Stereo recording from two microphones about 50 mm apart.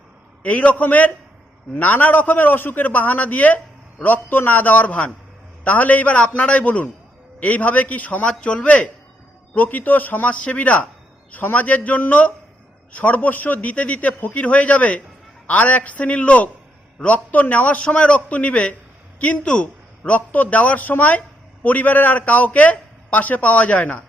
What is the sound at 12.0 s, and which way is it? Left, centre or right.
A woman's voice, left.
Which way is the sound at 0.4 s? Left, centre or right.
Left.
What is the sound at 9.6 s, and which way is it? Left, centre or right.
A man's voice, left.